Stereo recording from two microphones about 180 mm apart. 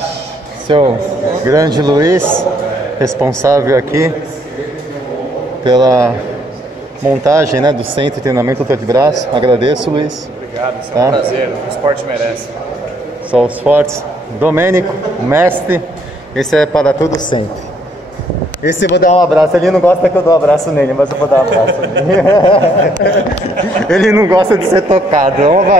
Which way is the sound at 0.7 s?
30° right (ahead or behind).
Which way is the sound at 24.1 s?
20° right (ahead or behind).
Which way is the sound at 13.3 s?
10° right (ahead or behind).